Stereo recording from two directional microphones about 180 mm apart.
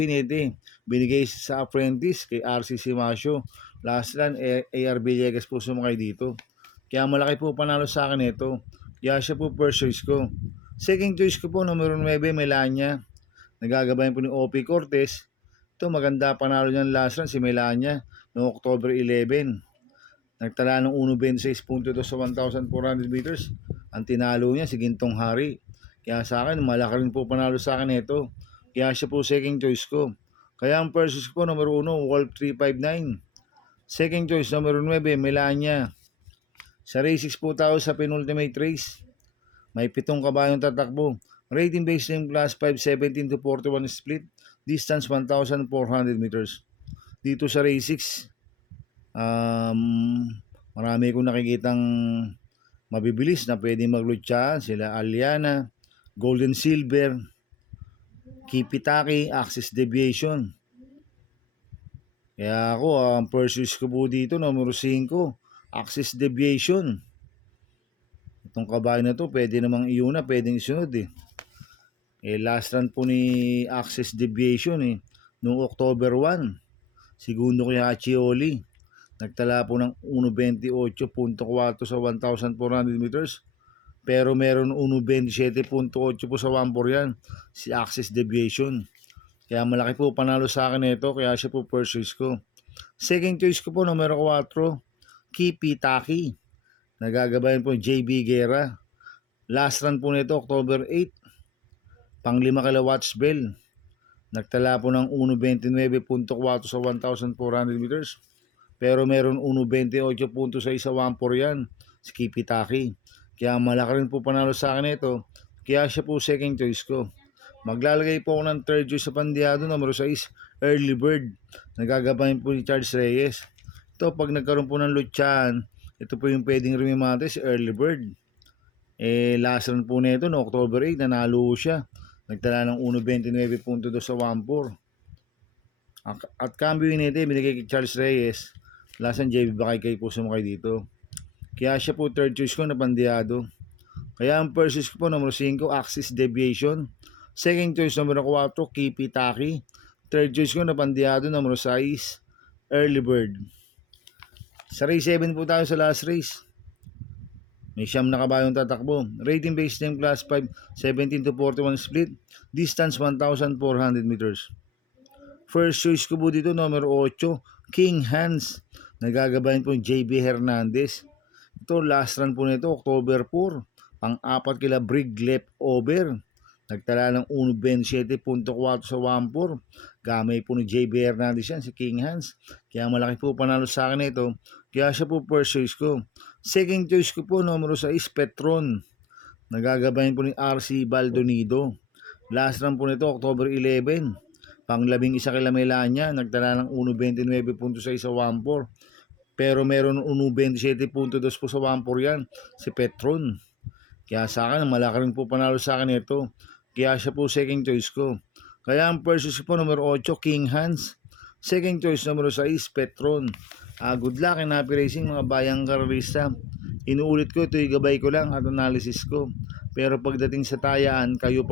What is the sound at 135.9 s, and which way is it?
Speech, 45° left (ahead or behind).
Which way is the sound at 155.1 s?
45° left (ahead or behind).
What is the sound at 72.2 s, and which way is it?
Speech, 45° left (ahead or behind).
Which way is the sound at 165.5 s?
50° left (ahead or behind).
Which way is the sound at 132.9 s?
45° left (ahead or behind).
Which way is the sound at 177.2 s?
45° left (ahead or behind).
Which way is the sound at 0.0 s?
45° left (ahead or behind).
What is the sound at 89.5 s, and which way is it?
Speech, 45° left (ahead or behind).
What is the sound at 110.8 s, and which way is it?
Speech, 40° left (ahead or behind).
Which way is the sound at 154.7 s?
45° left (ahead or behind).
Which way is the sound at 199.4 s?
50° left (ahead or behind).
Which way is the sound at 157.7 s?
45° left (ahead or behind).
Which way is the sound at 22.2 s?
50° left (ahead or behind).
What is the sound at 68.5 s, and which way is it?
Speech, 45° left (ahead or behind).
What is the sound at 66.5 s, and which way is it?
Speech, 45° left (ahead or behind).